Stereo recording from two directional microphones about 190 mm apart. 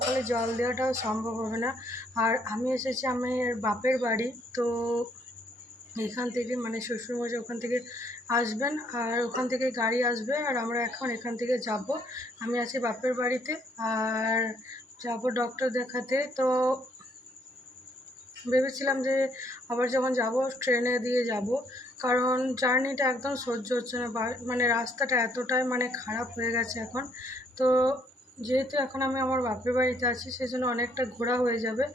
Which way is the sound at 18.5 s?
20° right (ahead or behind).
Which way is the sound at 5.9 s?
15° right (ahead or behind).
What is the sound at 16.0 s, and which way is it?
Speech, 15° right (ahead or behind).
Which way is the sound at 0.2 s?
15° right (ahead or behind).